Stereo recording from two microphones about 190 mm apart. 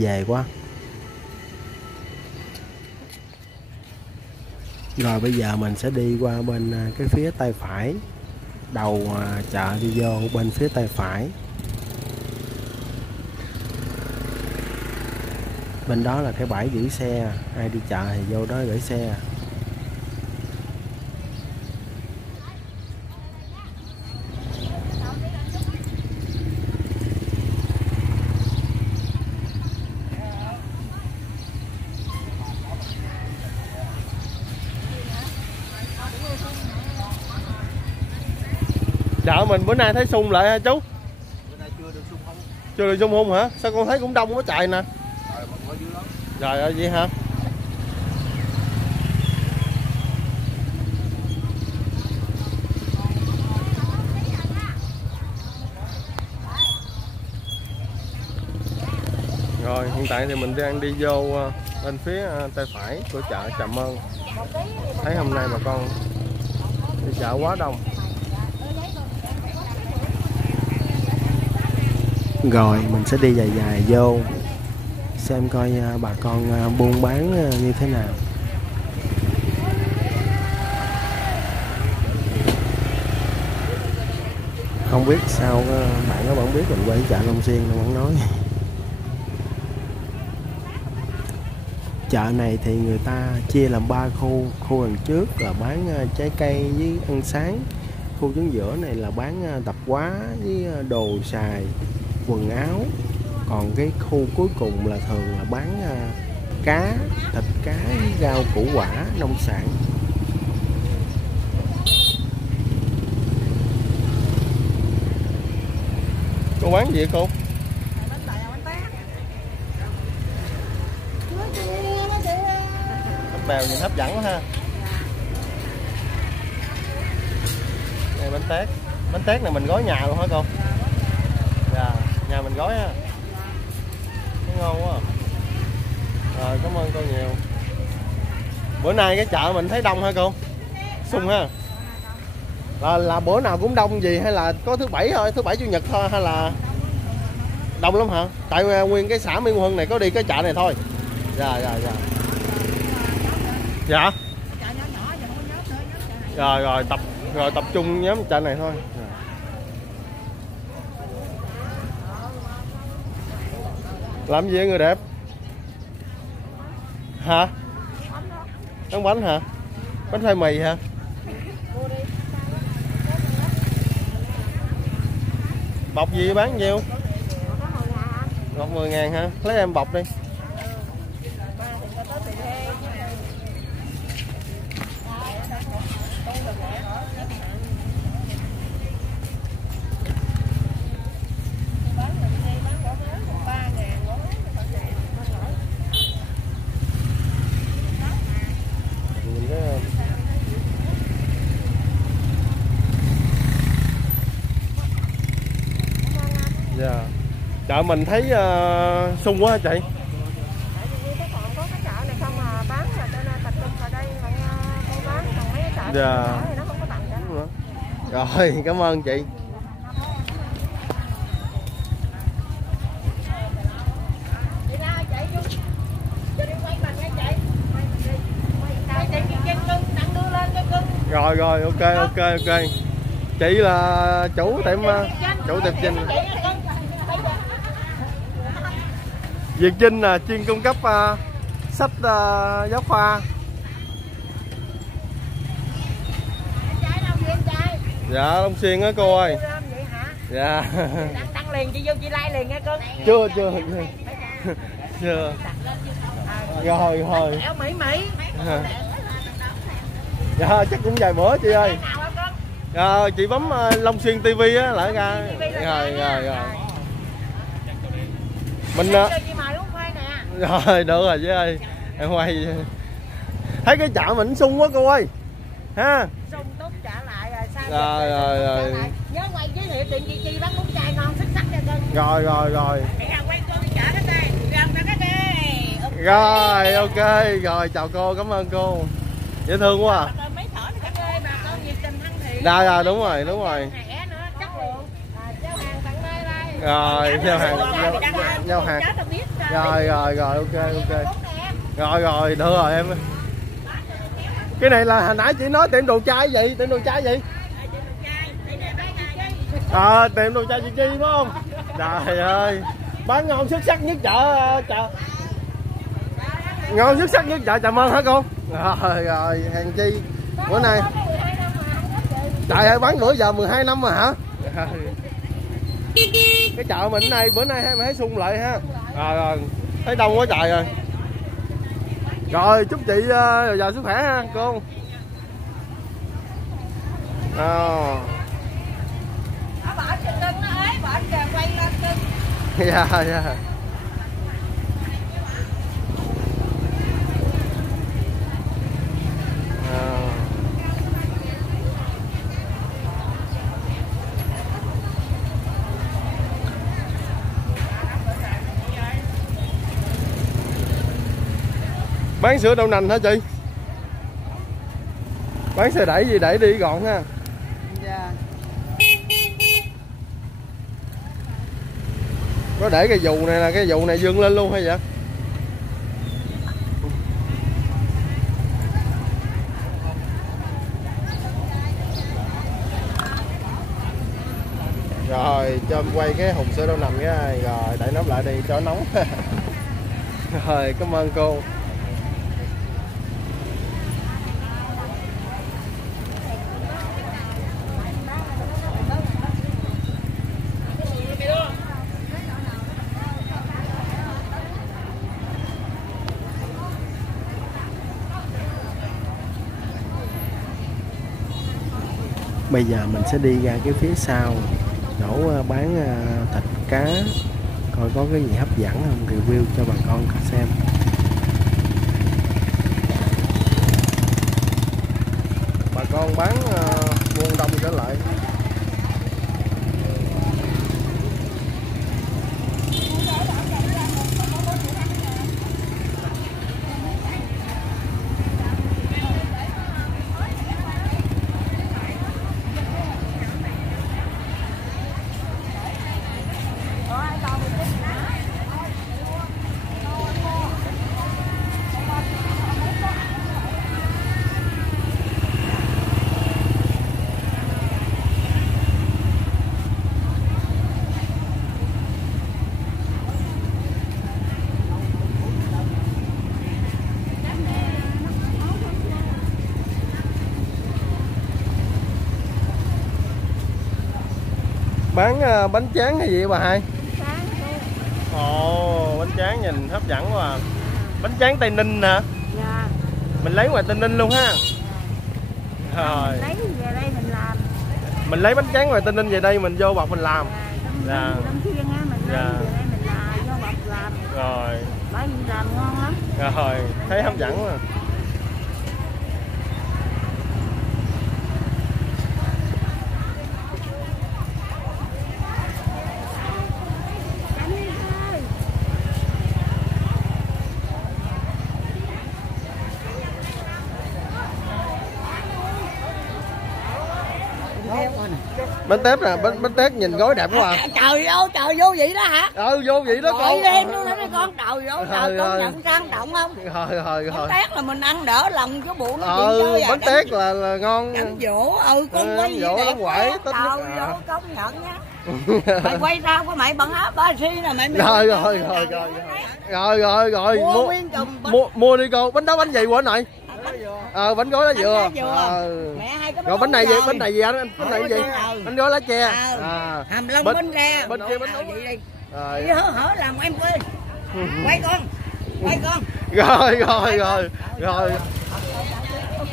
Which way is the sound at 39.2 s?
5° right (ahead or behind).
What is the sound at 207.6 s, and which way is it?
Speech, centre (ahead or behind).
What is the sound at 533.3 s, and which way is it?
A woman's voice, 15° right (ahead or behind).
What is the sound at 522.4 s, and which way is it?
Speech, 10° left (ahead or behind).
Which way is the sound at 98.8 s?
Centre (ahead or behind).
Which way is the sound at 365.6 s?
10° right (ahead or behind).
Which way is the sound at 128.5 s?
Centre (ahead or behind).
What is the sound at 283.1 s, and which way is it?
Vehicle, 70° right (ahead or behind).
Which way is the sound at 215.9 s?
15° left (ahead or behind).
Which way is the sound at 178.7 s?
5° right (ahead or behind).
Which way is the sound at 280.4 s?
15° right (ahead or behind).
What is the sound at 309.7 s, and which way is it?
Speech, 15° right (ahead or behind).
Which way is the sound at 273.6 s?
10° right (ahead or behind).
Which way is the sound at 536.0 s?
10° right (ahead or behind).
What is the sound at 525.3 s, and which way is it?
A woman's voice, 25° right (ahead or behind).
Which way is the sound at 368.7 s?
40° left (ahead or behind).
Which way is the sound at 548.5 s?
10° left (ahead or behind).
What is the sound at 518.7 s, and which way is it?
Speech, 5° left (ahead or behind).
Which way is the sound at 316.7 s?
15° right (ahead or behind).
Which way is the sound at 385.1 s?
Centre (ahead or behind).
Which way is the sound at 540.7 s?
20° right (ahead or behind).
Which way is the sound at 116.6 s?
Centre (ahead or behind).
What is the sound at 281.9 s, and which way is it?
Speech, 20° right (ahead or behind).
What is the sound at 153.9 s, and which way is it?
Speech, centre (ahead or behind).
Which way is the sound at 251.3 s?
Centre (ahead or behind).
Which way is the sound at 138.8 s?
Centre (ahead or behind).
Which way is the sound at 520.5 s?
30° right (ahead or behind).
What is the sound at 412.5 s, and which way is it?
Speech, centre (ahead or behind).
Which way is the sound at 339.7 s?
20° right (ahead or behind).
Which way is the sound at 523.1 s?
25° right (ahead or behind).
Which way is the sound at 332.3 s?
15° right (ahead or behind).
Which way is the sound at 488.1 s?
5° left (ahead or behind).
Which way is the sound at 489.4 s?
10° left (ahead or behind).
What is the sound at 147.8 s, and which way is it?
Speech, 5° left (ahead or behind).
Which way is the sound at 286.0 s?
5° right (ahead or behind).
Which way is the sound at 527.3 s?
25° right (ahead or behind).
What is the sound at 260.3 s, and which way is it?
Speech, 15° right (ahead or behind).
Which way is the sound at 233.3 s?
5° right (ahead or behind).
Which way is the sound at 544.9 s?
40° right (ahead or behind).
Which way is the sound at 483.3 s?
5° left (ahead or behind).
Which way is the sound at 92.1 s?
Centre (ahead or behind).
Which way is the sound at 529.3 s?
25° right (ahead or behind).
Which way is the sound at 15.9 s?
Centre (ahead or behind).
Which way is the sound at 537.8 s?
10° left (ahead or behind).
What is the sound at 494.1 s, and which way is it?
Speech, 5° left (ahead or behind).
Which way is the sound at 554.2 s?
45° right (ahead or behind).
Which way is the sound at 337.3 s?
5° right (ahead or behind).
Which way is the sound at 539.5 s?
5° left (ahead or behind).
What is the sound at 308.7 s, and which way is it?
Vehicle, 65° right (ahead or behind).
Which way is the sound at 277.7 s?
Centre (ahead or behind).